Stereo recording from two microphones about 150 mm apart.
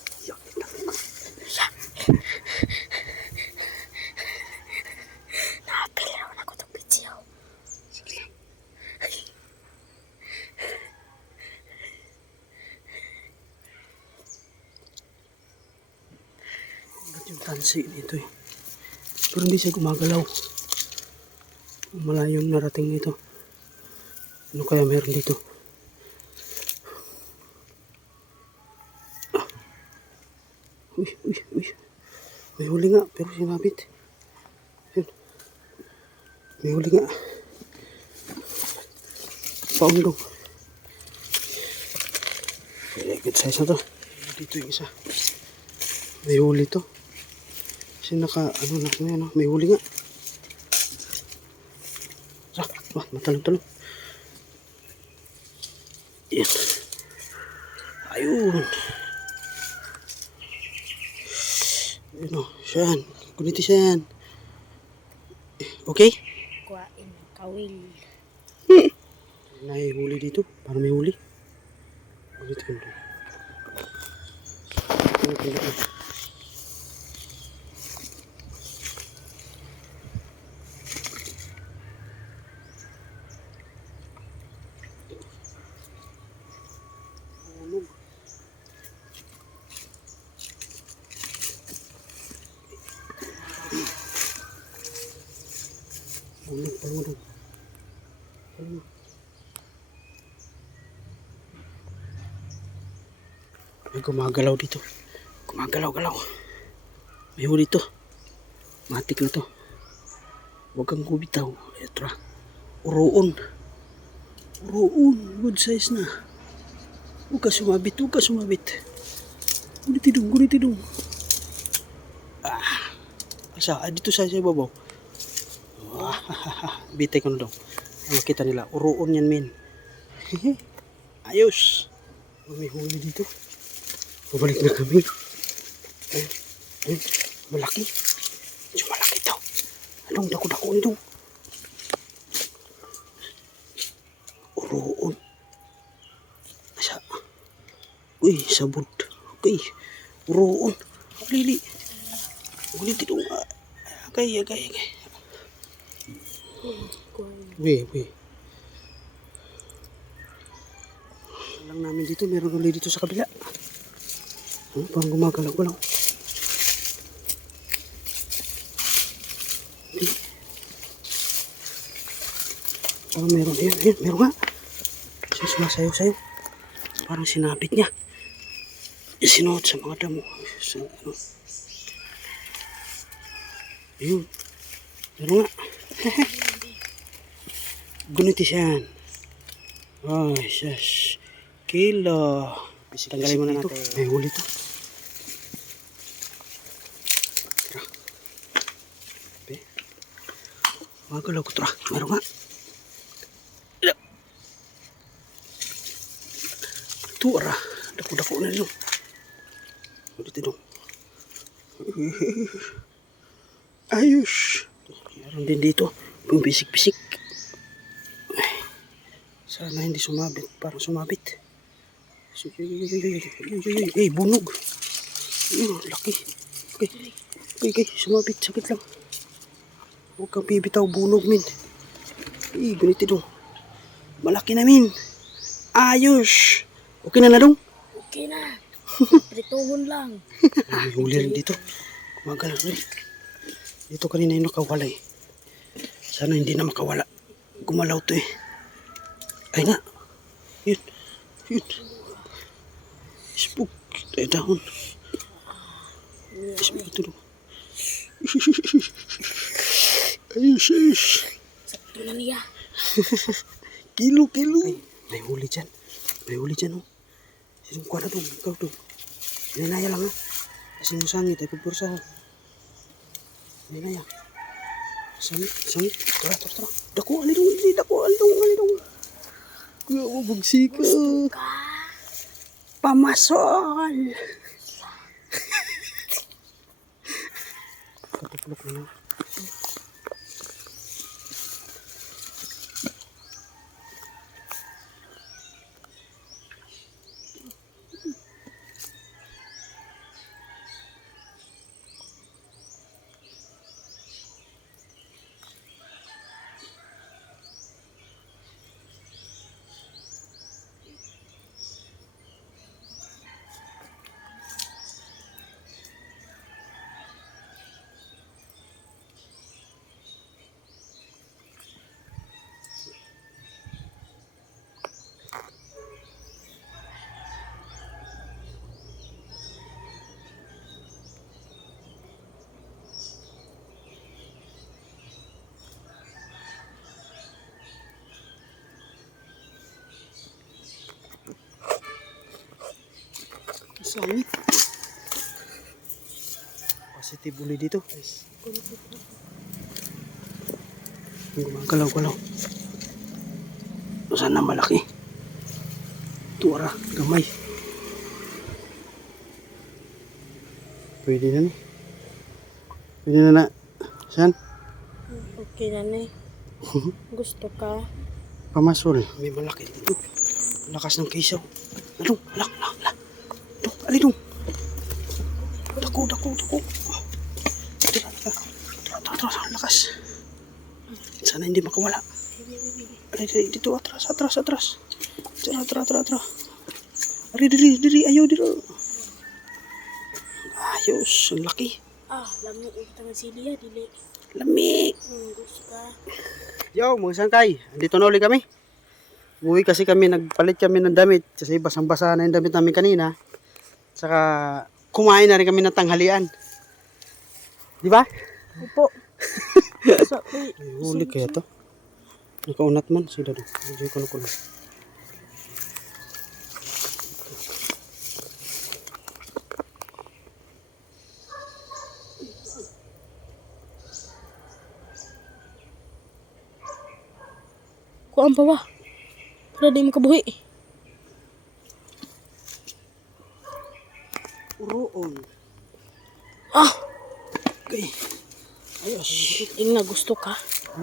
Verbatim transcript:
Nakakailangan ako itong video. Sige lang. Ba't yung tansi nito eh. Pero hindi siya gumagalaw. Malayong narating nito. Ano kaya meron dito? Ah. Uy, uy, uy. May huli nga, pero sinabit. Ayun. May huli nga. Paundong. Very good size na to. Dito yung isa. May huli to. Kasi naka, ano na, ano, may huli nga. Ah, ah, matalong-talong. Yan. Ayun. Ayun o, siyan. Kuniti siyan. Okay? Kuhain ng kawil. Hmm. Nahihuli dito. Para may huli. Ulit ko ito. Ulit ko ito. Ulog, palulog. Palulog. May gumagalaw dito. Gumagalaw-galaw. May huli ito. Matik na to. Huwag kang kubitaw. Ito na. Uroon. Uroon. Good size na. Huwag ka sumabit. Huwag ka sumabit. Gunitidong, gunitidong. Ah. Asa? Ah, dito sa siya babaw. Bitay ko na daw. Makita nila. Uroon yan, men. Ayos. May huli dito. Mabalik na kami. Ayun. Ayun. Malaki. Medyo malaki daw. Anong dako-dako nito? Uroon. Asa? Uy, sabod. Okay. Uroon. Lili. Ulit ito. Agay, agay, agay. Weh, weh. Lang namin dito, meron ulit dito sa kabila. Ano, parang gumagalaw ko lang. Hindi. Parang meron, ayun, ayun, meron nga. Kasi sumasayaw-sayaw. Parang sinabit niya. Isinuot sa mga damo. Sa, ano. Ayun. Meron nga. Gunitis yan. Oh, shush. Kilo. Tanggalin muna natin. May huli to. Tara. Be. Magalaw ko. Tara. Meron nga. Ito, ara. Dako-dako na rin. Ulit ito. Ayos. Meron din dito. Yung bisik-bisik. Sana hindi sumabit. Parang sumabit. Ay, bunog. Laki. Okay, okay, okay. Sumabit, sakit lang. Huwag kang bibitaw, bunog, min. Ay, ganito dong. Malaki na, min. Ayos. Okay na na dong? Okay na. Prituhon lang. Ay, huli rin dito. Kumagal rin. Dito kanina yung nakawala eh. Sana hindi na makawala. Gumalaw to eh. Ay nga. Yun. Yun. Spook. Ay dahon. Spook ito dong. Ayos, ayos. Sakto na niya. Kilo, kilo. Ay, may huli dyan. May huli dyan, oh. Sinong kwa na dong. Ikaw dong. Ninaya lang, ha. Kasi yung sangit, ay pagpursa, ha. Ninaya. Sangit, sangit. Tara, tara, tara. Dako, alidong, alidong, dako, alidong, alidong. Kaya mo bagsika. Gusto ka? Pamasol. Katuplok na lang. Sangit. Positive uli dito. Gumagalaw-galaw. Sana malaki. Tuwara, gamay. Pwede na ni. Pwede na na. Saan? Okay na ni. Gusto ka? Pamasol. May malaki dito. Lakas ng kisaw. Along, alak, alak, alak. Alidong. Dako, dako, dako. Tara, tara, tara, tara, lakas. Sana hindi makawala. Alidong, dito, atras, atras, atras. Tara, tara, tara, tara. Ari, diri, diri, ayaw, diri. Ayos, ang laki. Ah, lamig ang tangan sili, dili. Lamig. Hmm, gusto ka. Yo, mga sangkay. Dito na ulit kami. Uwi kasi kami, nagpalit kami ng damit. Kasi basang-basa na yung damit namin kanina. Saka kumain na rin kami ng tanghalian. Di ba? Opo. Huli kaya to. Nakaunat man. Sida doon. Medyo kuno-kuno. Kuhaan pa ba? Para di makabuhi. Uroon. Ah! Okay. Ayos. Ing na gusto ka?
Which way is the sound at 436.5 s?
25° right (ahead or behind).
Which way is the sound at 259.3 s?
15° right (ahead or behind).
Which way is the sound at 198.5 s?
65° left (ahead or behind).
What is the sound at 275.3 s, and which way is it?
Speech, 90° left.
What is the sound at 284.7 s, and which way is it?
Wheeze, 20° right (ahead or behind).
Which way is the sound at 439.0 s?
40° right (ahead or behind).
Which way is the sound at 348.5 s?
65° left (ahead or behind).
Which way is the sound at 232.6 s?
5° right (ahead or behind).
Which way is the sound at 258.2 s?
10° right (ahead or behind).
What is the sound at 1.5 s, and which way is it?
Dog, 45° right (ahead or behind).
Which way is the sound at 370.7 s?
5° right (ahead or behind).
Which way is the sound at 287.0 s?
10° right (ahead or behind).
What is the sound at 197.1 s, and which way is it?
Crumpling, 65° left (ahead or behind).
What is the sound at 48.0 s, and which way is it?
Speech, 5° left (ahead or behind).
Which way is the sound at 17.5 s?
10° right (ahead or behind).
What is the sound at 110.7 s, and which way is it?
Speech, 10° left (ahead or behind).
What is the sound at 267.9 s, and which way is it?
Speech, 20° left (ahead or behind).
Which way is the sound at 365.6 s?
30° right (ahead or behind).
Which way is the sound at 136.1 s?
90° left.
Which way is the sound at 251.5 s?
15° right (ahead or behind).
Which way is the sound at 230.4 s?
10° right (ahead or behind).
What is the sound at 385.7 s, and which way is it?
Speech, 5° right (ahead or behind).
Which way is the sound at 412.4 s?
45° right (ahead or behind).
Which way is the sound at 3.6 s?
20° right (ahead or behind).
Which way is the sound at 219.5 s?
5° left (ahead or behind).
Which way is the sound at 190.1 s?
15° right (ahead or behind).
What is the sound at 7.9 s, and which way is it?
Whispering, 55° right (ahead or behind).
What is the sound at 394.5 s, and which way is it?
Bird, 15° right (ahead or behind).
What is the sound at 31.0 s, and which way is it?
Speech, 20° right (ahead or behind).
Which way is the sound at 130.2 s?
20° right (ahead or behind).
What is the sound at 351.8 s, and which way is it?
Speech, 25° left (ahead or behind).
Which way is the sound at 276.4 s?
35° left (ahead or behind).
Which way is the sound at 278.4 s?
15° left (ahead or behind).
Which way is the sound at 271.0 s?
35° left (ahead or behind).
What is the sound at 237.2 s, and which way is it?
Speech, 25° left (ahead or behind).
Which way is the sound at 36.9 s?
30° right (ahead or behind).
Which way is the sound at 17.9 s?
15° right (ahead or behind).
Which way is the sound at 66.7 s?
50° right (ahead or behind).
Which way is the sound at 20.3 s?
90° left.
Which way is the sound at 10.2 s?
10° right (ahead or behind).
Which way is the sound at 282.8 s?
5° right (ahead or behind).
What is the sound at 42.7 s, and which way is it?
Cutlery, 20° right (ahead or behind).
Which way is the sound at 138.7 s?
15° left (ahead or behind).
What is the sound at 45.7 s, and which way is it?
Coin, 85° left.